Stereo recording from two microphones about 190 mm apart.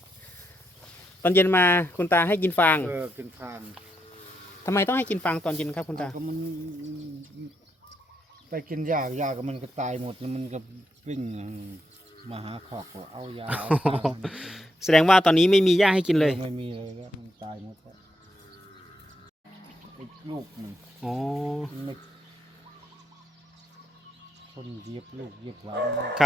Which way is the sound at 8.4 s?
50° right (ahead or behind).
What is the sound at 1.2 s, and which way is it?
Speech, 10° left (ahead or behind).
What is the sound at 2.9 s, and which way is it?
Speech, 10° right (ahead or behind).